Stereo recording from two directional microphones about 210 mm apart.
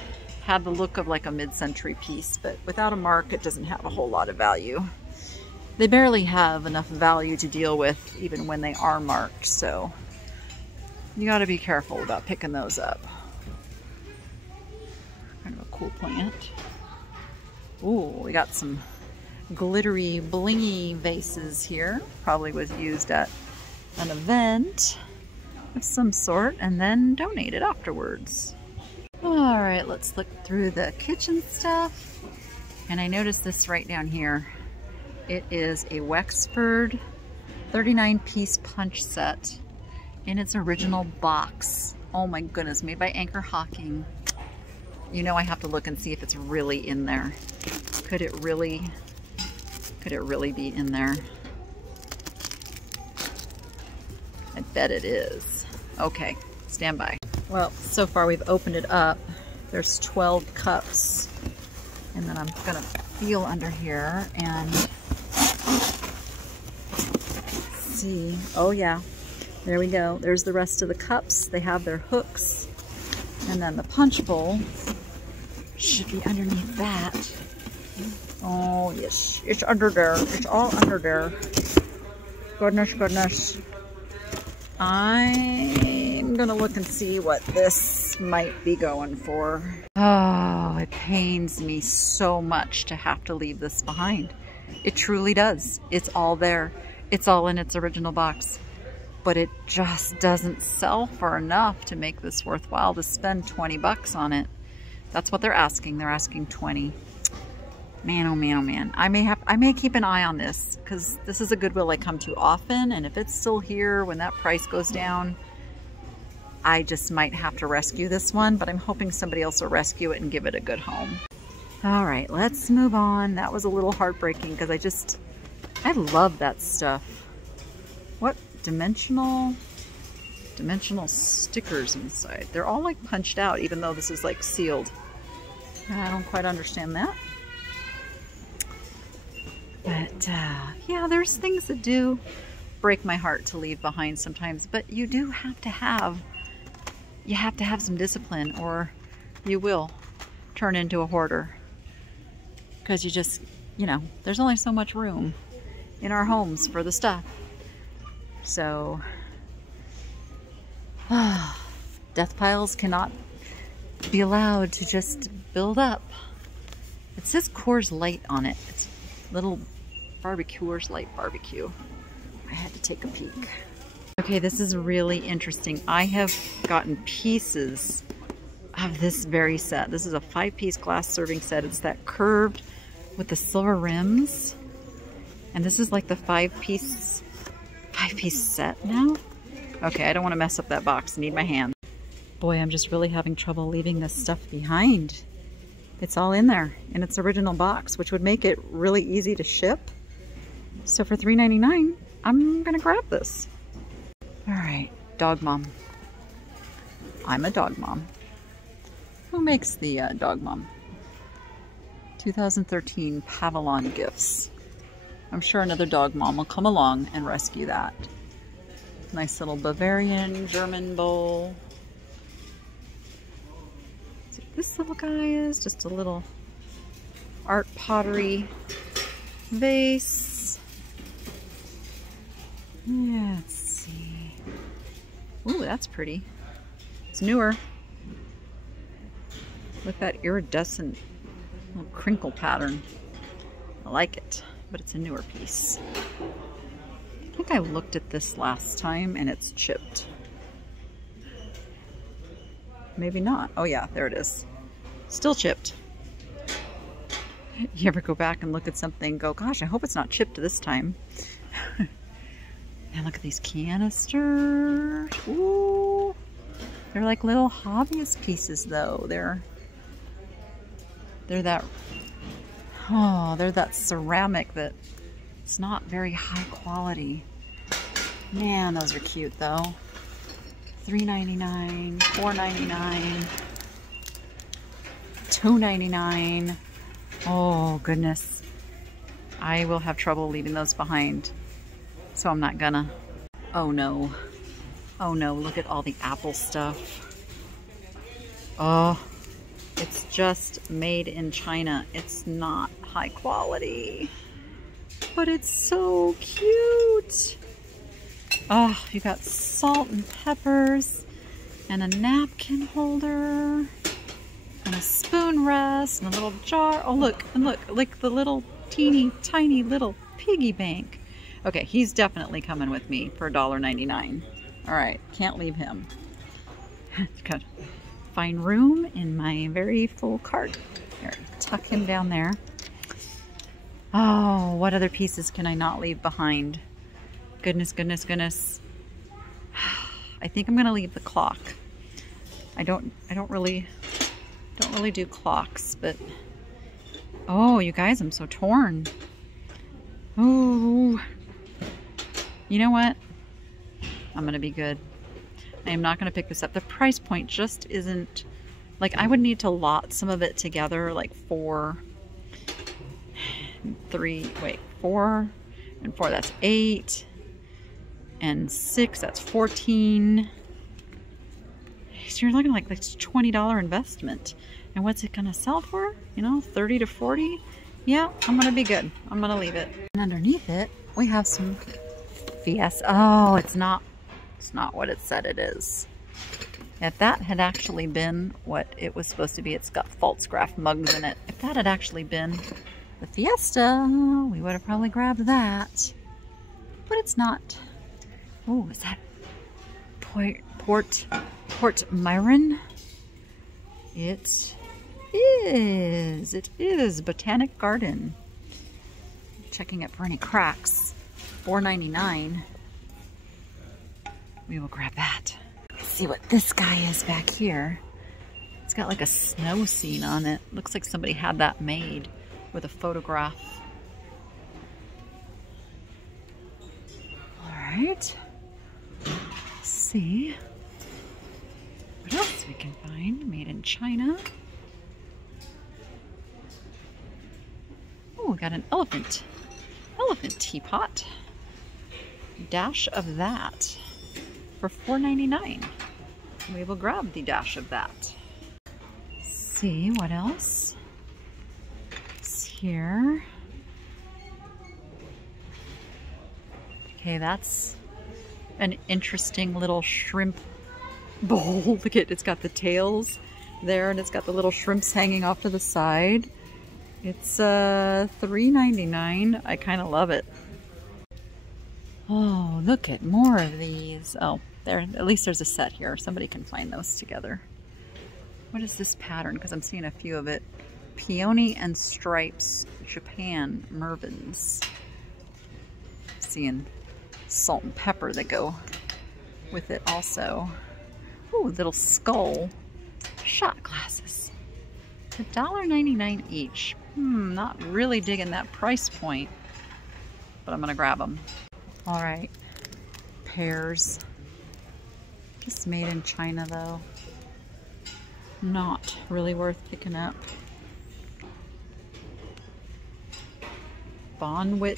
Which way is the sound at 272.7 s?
15° left (ahead or behind).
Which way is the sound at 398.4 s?
5° left (ahead or behind).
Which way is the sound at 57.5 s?
15° left (ahead or behind).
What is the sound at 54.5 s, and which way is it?
Speech, 5° left (ahead or behind).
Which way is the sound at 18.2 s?
10° left (ahead or behind).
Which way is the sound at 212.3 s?
15° left (ahead or behind).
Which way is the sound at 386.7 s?
10° left (ahead or behind).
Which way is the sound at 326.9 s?
10° left (ahead or behind).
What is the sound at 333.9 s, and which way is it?
Speech, 5° left (ahead or behind).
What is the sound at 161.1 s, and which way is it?
A woman's voice, 15° left (ahead or behind).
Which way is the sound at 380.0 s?
15° left (ahead or behind).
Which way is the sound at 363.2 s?
5° left (ahead or behind).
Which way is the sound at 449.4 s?
5° left (ahead or behind).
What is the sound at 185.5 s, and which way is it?
A woman's voice, 5° left (ahead or behind).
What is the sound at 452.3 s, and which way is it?
Speech, centre (ahead or behind).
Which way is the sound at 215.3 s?
20° left (ahead or behind).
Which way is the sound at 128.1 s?
10° left (ahead or behind).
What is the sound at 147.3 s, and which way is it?
Speech, 5° left (ahead or behind).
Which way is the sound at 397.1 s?
15° left (ahead or behind).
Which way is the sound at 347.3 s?
5° left (ahead or behind).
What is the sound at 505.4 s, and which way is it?
Speech, 10° left (ahead or behind).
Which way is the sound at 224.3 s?
5° left (ahead or behind).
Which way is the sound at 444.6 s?
5° right (ahead or behind).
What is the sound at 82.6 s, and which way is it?
Speech, 10° left (ahead or behind).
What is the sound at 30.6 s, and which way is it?
A woman's voice, 10° left (ahead or behind).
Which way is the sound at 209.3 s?
20° left (ahead or behind).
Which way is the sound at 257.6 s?
5° left (ahead or behind).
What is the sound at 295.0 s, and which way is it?
Speech, 10° left (ahead or behind).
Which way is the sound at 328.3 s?
5° left (ahead or behind).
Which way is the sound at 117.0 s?
10° left (ahead or behind).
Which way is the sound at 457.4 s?
25° left (ahead or behind).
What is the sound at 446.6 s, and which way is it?
Speech, centre (ahead or behind).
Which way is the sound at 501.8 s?
15° left (ahead or behind).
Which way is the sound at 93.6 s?
10° left (ahead or behind).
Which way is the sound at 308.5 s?
5° left (ahead or behind).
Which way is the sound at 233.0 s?
15° left (ahead or behind).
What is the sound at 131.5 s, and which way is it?
Speech, 5° left (ahead or behind).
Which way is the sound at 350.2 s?
5° left (ahead or behind).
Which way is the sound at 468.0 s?
10° left (ahead or behind).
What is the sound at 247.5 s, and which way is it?
A woman's voice, 5° left (ahead or behind).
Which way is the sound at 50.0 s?
5° left (ahead or behind).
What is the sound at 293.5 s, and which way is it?
Speech, 15° left (ahead or behind).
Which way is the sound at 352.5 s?
5° left (ahead or behind).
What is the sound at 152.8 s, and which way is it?
Speech, 20° left (ahead or behind).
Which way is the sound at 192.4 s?
20° left (ahead or behind).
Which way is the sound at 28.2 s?
20° left (ahead or behind).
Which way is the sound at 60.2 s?
20° left (ahead or behind).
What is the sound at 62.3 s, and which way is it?
Speech, centre (ahead or behind).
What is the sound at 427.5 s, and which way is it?
Speech, 10° left (ahead or behind).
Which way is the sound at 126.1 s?
10° left (ahead or behind).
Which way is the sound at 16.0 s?
35° left (ahead or behind).